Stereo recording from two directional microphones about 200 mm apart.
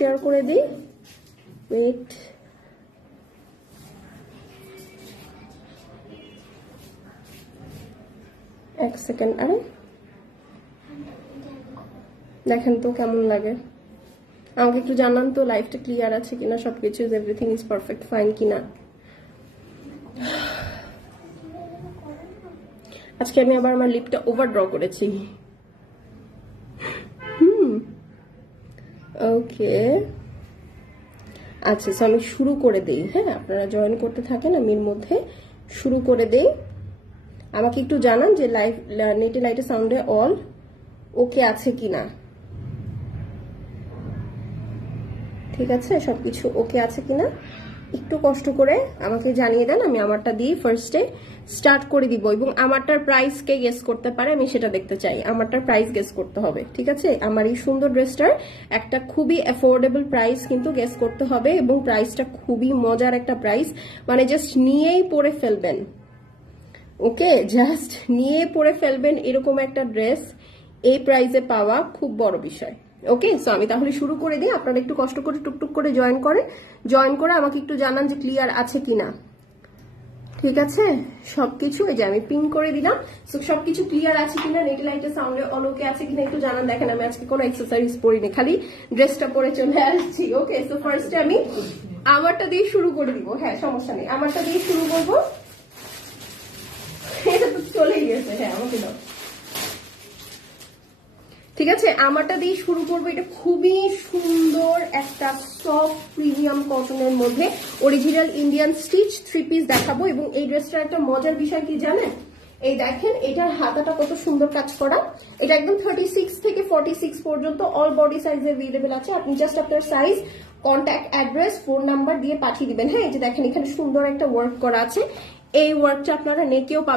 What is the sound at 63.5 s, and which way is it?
A woman's voice, 25° left (ahead or behind).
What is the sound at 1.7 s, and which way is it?
A woman's voice, 20° left (ahead or behind).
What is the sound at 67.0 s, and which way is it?
A woman's voice, 20° left (ahead or behind).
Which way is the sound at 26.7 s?
30° left (ahead or behind).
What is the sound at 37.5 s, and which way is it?
A woman's voice, 20° left (ahead or behind).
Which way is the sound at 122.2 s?
20° left (ahead or behind).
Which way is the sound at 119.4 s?
15° left (ahead or behind).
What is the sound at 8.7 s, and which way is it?
A woman's voice, 20° left (ahead or behind).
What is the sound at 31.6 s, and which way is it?
A woman's voice, 25° left (ahead or behind).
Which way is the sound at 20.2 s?
25° left (ahead or behind).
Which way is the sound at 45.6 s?
15° left (ahead or behind).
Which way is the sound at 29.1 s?
25° left (ahead or behind).